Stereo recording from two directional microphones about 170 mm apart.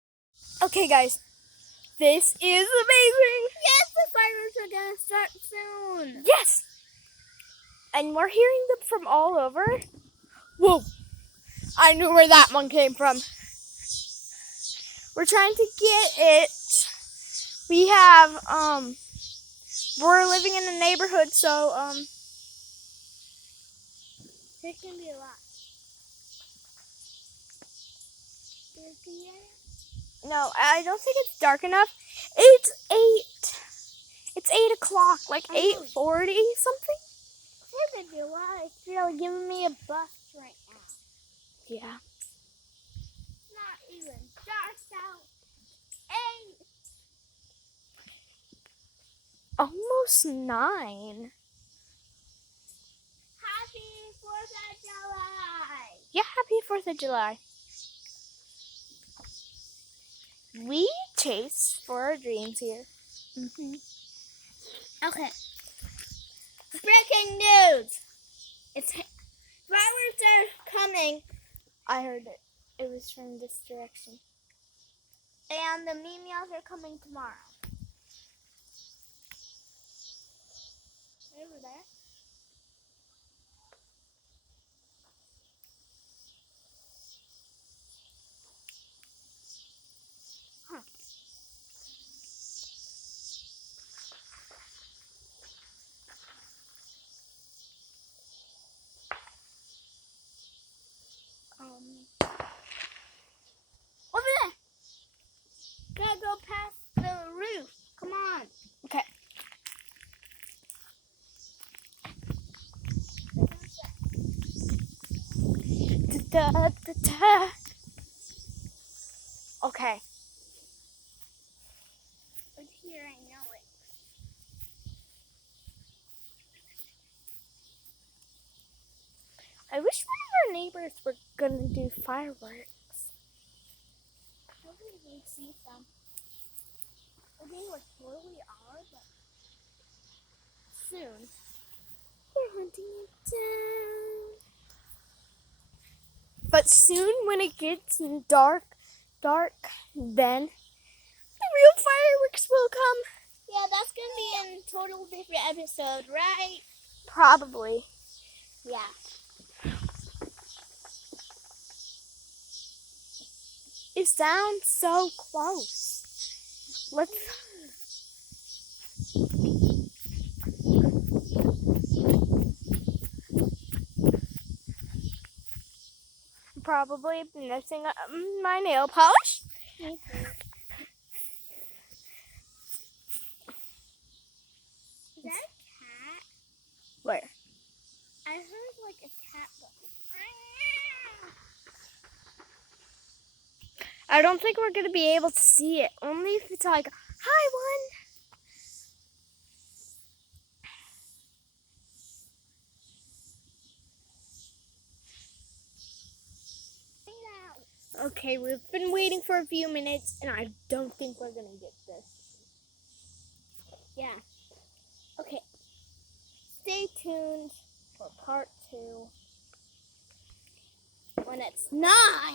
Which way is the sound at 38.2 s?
45° right (ahead or behind).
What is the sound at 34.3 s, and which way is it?
A child's voice, centre (ahead or behind).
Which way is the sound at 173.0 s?
70° right (ahead or behind).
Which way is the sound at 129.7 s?
Centre (ahead or behind).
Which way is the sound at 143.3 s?
85° left.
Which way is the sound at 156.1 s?
40° right (ahead or behind).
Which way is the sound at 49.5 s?
15° left (ahead or behind).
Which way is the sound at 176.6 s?
10° right (ahead or behind).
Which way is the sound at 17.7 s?
10° left (ahead or behind).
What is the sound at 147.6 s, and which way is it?
A woman's voice, 15° left (ahead or behind).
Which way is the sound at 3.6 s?
35° left (ahead or behind).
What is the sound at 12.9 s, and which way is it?
A child's voice, 5° right (ahead or behind).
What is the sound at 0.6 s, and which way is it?
A woman's voice, 15° right (ahead or behind).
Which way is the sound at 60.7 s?
5° right (ahead or behind).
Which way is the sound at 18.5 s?
15° left (ahead or behind).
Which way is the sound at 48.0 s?
25° left (ahead or behind).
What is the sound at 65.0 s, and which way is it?
A child's voice, 90° left.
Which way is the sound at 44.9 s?
60° right (ahead or behind).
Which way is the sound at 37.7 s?
35° right (ahead or behind).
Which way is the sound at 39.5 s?
25° right (ahead or behind).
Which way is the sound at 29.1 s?
50° right (ahead or behind).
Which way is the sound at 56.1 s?
Centre (ahead or behind).